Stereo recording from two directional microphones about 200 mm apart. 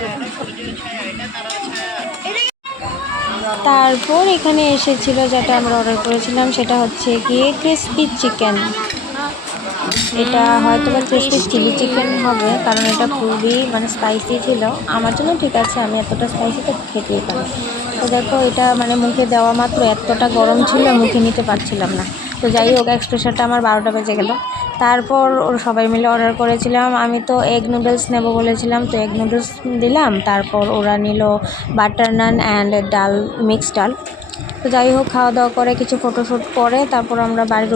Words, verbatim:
তারপর এখানে এসেছিল যেটা আমরা অর্ডার করেছিলাম, সেটা হচ্ছে গিয়ে ক্রিসপি চিকেন। এটা হয়তো বা ক্রিসপি চিলি চিকেন হবে, কারণ এটা খুবই মানে স্পাইসি ছিল। আমার জন্য ঠিক আছে, আমি এতটা স্পাইসি তো খেতেই পারি। তো দেখো এটা মানে মুখে দেওয়া মাত্র এতটা গরম ছিল, মুখে নিতে পারছিলাম না। তো যাই হোক, এক্সপ্রেশনটা আমার বারোটা বেজে গেল। তারপর ওর সবাই মিলে অর্ডার করেছিলাম। আমি তো এগ নুডলস নেব বলেছিলাম, তো এগ নুডলস দিলাম। তারপর ওরা নিল বাটার নান অ্যান্ড ডাল, মিক্স ডাল। তো যাই হোক, খাওয়া দাওয়া করে কিছু ফটোশ্যুট করে তারপর আমরা বাড়ির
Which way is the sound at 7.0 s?
30° left (ahead or behind).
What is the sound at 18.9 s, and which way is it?
A woman's voice, 20° left (ahead or behind).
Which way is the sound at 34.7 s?
20° left (ahead or behind).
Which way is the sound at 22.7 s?
20° left (ahead or behind).